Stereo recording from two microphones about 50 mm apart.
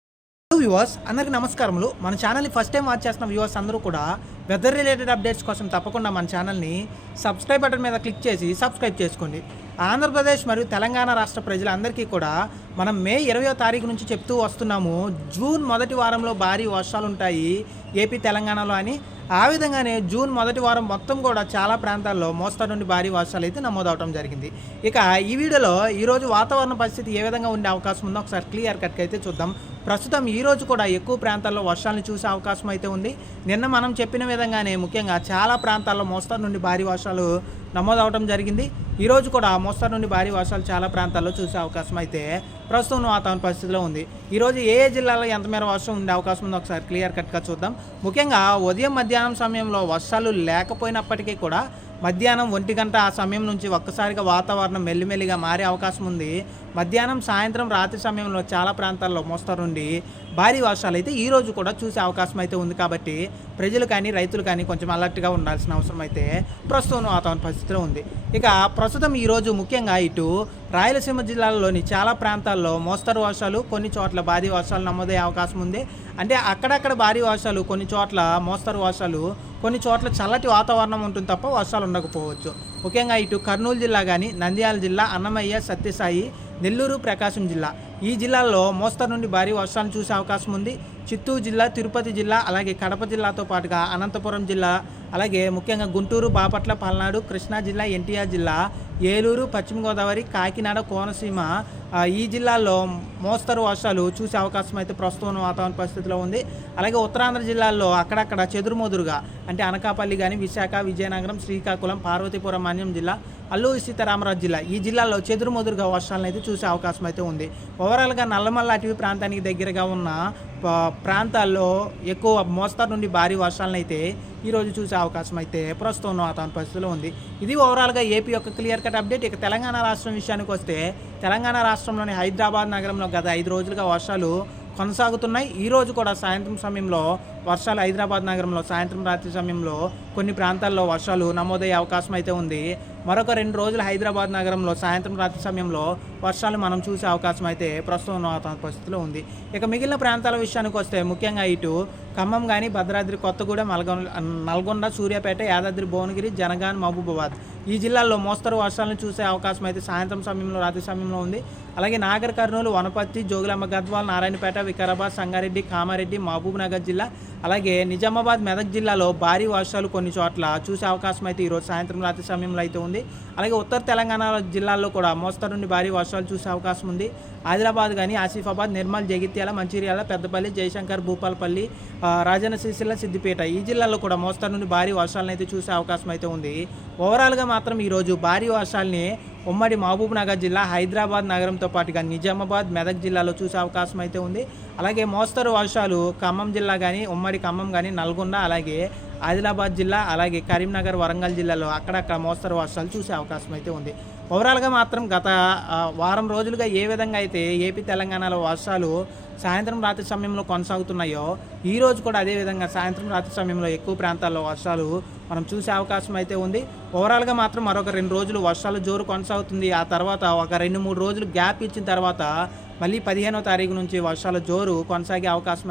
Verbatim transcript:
Viewers అందరికీ నమస్కారములు. మన ఛానల్ని ఫస్ట్ టైం వాచ్ చేస్తున్న వ్యూవర్స్ అందరూ కూడా వెదర్ రిలేటెడ్ అప్డేట్స్ కోసం తప్పకుండా మన ఛానల్ని సబ్స్క్రైబ్ బటన్ మీద క్లిక్ చేసి సబ్స్క్రైబ్ చేసుకోండి. ఆంధ్రప్రదేశ్ మరియు తెలంగాణ రాష్ట్ర ప్రజలందరికీ కూడా మనం మే ఇరవయో తారీఖు నుంచి చెప్తూ వస్తున్నాము, జూన్ మొదటి వారంలో భారీ వర్షాలు ఉంటాయి ఏపీ తెలంగాణలో అని. ఆ విధంగానే జూన్ మొదటి వారం మొత్తం కూడా చాలా ప్రాంతాల్లో మోస్తరు నుండి భారీ వర్షాలు అయితే నమోదవడం జరిగింది. ఇక ఈ వీడియోలో ఈరోజు వాతావరణ పరిస్థితి ఏ విధంగా ఉండే అవకాశం ఉందో ఒకసారి క్లియర్ కట్గా అయితే చూద్దాం. ప్రస్తుతం ఈరోజు కూడా ఎక్కువ ప్రాంతాల్లో వర్షాలను చూసే అవకాశం అయితే ఉంది. నిన్న మనం చెప్పిన విధంగానే ముఖ్యంగా చాలా ప్రాంతాల్లో మోస్తరు నుండి భారీ వర్షాలు నమోదవడం జరిగింది. ఈరోజు కూడా మోస్తరు నుండి భారీ వర్షాలు చాలా ప్రాంతాల్లో చూసే అవకాశం అయితే ప్రస్తుతం వాతావరణ పరిస్థితిలో ఉంది. ఈరోజు ఏ ఏ జిల్లాలో ఎంత మేర వర్షం ఉండే అవకాశం ఉందో ఒకసారి క్లియర్ కట్గా చూద్దాం. ముఖ్యంగా ఉదయం మధ్యాహ్నం సమయంలో వర్షాలు లేకపోయినప్పటికీ కూడా మధ్యాహ్నం ఒంటి గంట ఆ సమయం నుంచి ఒక్కసారిగా వాతావరణం మెల్లిమెల్లిగా మారే అవకాశం ఉంది. మధ్యాహ్నం సాయంత్రం రాత్రి సమయంలో చాలా ప్రాంతాల్లో మోస్తరు నుండి భారీ వర్షాలు అయితే ఈరోజు కూడా చూసే అవకాశం అయితే ఉంది. కాబట్టి ప్రజలు కానీ రైతులు కానీ కొంచెం అలర్ట్గా ఉండాల్సిన అవసరం అయితే ప్రస్తుతం వాతావరణ పరిస్థితిలో ఉంది. ఇక ప్రస్తుతం ఈరోజు ముఖ్యంగా ఇటు రాయలసీమ జిల్లాల్లోని చాలా ప్రాంతాల్లో మోస్తరు వర్షాలు, కొన్ని చోట్ల భారీ వర్షాలు నమోదయ్యే అవకాశం ఉంది. అంటే అక్కడక్కడ భారీ వర్షాలు, కొన్ని చోట్ల మోస్తరు వర్షాలు, కొన్ని చోట్ల చల్లటి వాతావరణం ఉంటుంది తప్ప వర్షాలు ఉండకపోవచ్చు. ముఖ్యంగా ఇటు కర్నూలు జిల్లా కానీ, నంద్యాల జిల్లా, అన్నమయ్య, సత్యసాయి, నెల్లూరు, ప్రకాశం జిల్లా ఈ జిల్లాల్లో మోస్తరు నుండి భారీ వర్షాలు చూసే అవకాశం ఉంది. చిత్తూరు జిల్లా, తిరుపతి జిల్లా, అలాగే కడప జిల్లాతో పాటుగా అనంతపురం జిల్లా, అలాగే ముఖ్యంగా గుంటూరు, బాపట్ల, పల్నాడు, కృష్ణా జిల్లా, ఎన్టీఆర్ జిల్లా, ఏలూరు, పశ్చిమ గోదావరి, కాకినాడ, కోనసీమ ఈ జిల్లాల్లో మోస్తరు వర్షాలు చూసే అవకాశం అయితే ప్రస్తుతం వాతావరణ పరిస్థితిలో ఉంది. అలాగే ఉత్తరాంధ్ర జిల్లాల్లో అక్కడక్కడ చెదురుమదురుగా అంటే అనకాపల్లి కానీ, విశాఖ, విజయనగరం, శ్రీకాకుళం, పార్వతీపురం, మన్యం జిల్లా, అల్లూరి సీతారామరాజు జిల్లా ఈ జిల్లాలో చెదురుమదురుగా వర్షాలను అయితే చూసే అవకాశం అయితే ఉంది. ఓవరాల్గా నల్లమల్ల అటవీ ప్రాంతానికి దగ్గరగా ఉన్న ప్రాంతాల్లో ఎక్కువ మోస్తరు నుండి భారీ వర్షాలను అయితే ఈరోజు చూసే అవకాశం అయితే ప్రస్తుతం వాతావరణ పరిస్థితిలో ఉంది. ఇది ఓవరాల్గా ఏపీ యొక్క క్లియర్ కట్ అప్డేట్. ఇక తెలంగాణ రాష్ట్రం విషయానికి వస్తే, తెలంగాణ రాష్ట్రంలోని హైదరాబాద్ నగరంలో గత ఐదు రోజులుగా వర్షాలు కొనసాగుతున్నాయి. ఈరోజు కూడా సాయంత్రం సమయంలో వర్షాలు హైదరాబాద్ నగరంలో సాయంత్రం రాత్రి సమయంలో కొన్ని ప్రాంతాల్లో వర్షాలు నమోదయ్యే అవకాశం అయితే ఉంది. మరొక రెండు రోజులు హైదరాబాద్ నగరంలో సాయంత్రం రాత్రి సమయంలో వర్షాలు మనం చూసే అవకాశం అయితే ప్రస్తుతం వాతావరణ పరిస్థితిలో ఉంది. ఇక మిగిలిన ప్రాంతాల విషయానికి వస్తే, ముఖ్యంగా ఇటు ఖమ్మం కానీ, భద్రాద్రి కొత్తగూడెం, నల్గొండ, సూర్యాపేట, యాదాద్రి భువనగిరి, జనగాన్, మహబూబాబాద్ ఈ జిల్లాల్లో మోస్తరు వర్షాలను చూసే అవకాశం అయితే సాయంత్రం సమయంలో రాత్రి సమయంలో ఉంది. అలాగే నాగర్ కర్నూలు, వనపర్తి, జోగులాంబ గద్వాల్, నారాయణపేట, వికారాబాద్, సంగారెడ్డి, కామారెడ్డి, మహబూబ్ నగర్ జిల్లా, అలాగే నిజామాబాద్, మెదక్ జిల్లాలో భారీ వర్షాలు కొన్ని చోట్ల చూసే అవకాశం అయితే ఈరోజు సాయంత్రం రాత్రి సమయంలో అయితే ఉంది. అలాగే ఉత్తర తెలంగాణ జిల్లాల్లో కూడా మోస్తరు నుండి భారీ వర్షాలు చూసే అవకాశం ఉంది. ఆదిలాబాద్ కానీ, ఆసిఫాబాద్, నిర్మల్, జగిత్యాల, మంచిర్యాల, పెద్దపల్లి, జయశంకర్, భూపాలపల్లి, రాజన్న సిరిసిల్ల, సిద్దిపేట ఈ జిల్లాల్లో కూడా మోస్తరు నుండి భారీ వర్షాలను అయితే చూసే అవకాశం అయితే ఉంది. ఓవరాల్గా మాత్రం ఈరోజు భారీ వర్షాలని ఉమ్మడి మహబూబ్ నగర్ జిల్లా, హైదరాబాద్ నగరంతో పాటుగా నిజామాబాద్, మెదక్ జిల్లాలో చూసే అవకాశం అయితే ఉంది. అలాగే మోస్తరు వర్షాలు ఖమ్మం జిల్లా కానీ, ఉమ్మడి ఖమ్మం కానీ, నల్గొండ, అలాగే ఆదిలాబాద్ జిల్లా, అలాగే కరీంనగర్, వరంగల్ జిల్లాలో అక్కడక్కడ మోస్తరు వర్షాలు చూసే అవకాశం అయితే ఉంది. ఓవరాల్గా మాత్రం గత వారం రోజులుగా ఏ విధంగా అయితే ఏపీ తెలంగాణలో వర్షాలు సాయంత్రం రాత్రి సమయంలో కొనసాగుతున్నాయో, ఈరోజు కూడా అదేవిధంగా సాయంత్రం రాత్రి సమయంలో ఎక్కువ ప్రాంతాల్లో వర్షాలు మనం చూసే అవకాశం అయితే ఉంది. ఓవరాల్గా మాత్రం మరొక రెండు రోజులు వర్షాలు జోరు కొనసాగుతుంది. ఆ తర్వాత ఒక రెండు మూడు రోజులు గ్యాప్ ఇచ్చిన తర్వాత మళ్ళీ పదిహేనో తారీఖు నుంచి వర్షాల జోరు కొనసాగే అవకాశం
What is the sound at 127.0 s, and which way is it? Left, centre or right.
A man's voice, left.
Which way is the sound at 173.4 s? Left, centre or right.
Left.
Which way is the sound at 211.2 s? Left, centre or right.
Left.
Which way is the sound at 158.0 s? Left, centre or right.
Left.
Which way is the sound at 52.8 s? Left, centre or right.
Centre.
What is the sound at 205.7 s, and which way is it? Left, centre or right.
A man's voice, left.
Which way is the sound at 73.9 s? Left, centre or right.
Left.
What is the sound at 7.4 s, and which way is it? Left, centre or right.
A man's voice, left.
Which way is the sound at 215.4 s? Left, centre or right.
Left.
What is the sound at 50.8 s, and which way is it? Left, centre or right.
A man's voice, left.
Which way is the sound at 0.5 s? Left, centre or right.
Left.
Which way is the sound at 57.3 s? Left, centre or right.
Centre.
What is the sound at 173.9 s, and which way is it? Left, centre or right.
Speech, centre.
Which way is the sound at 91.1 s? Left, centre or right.
Left.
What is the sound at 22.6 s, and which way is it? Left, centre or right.
A man's voice, left.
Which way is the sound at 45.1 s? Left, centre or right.
Left.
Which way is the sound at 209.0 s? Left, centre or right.
Left.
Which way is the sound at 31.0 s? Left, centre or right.
Left.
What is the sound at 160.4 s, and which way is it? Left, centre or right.
Speech, left.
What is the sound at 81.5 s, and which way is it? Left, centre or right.
A man's voice, left.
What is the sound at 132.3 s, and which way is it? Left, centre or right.
A man's voice, left.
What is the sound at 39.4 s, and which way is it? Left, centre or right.
A man's voice, left.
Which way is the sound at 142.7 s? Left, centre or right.
Left.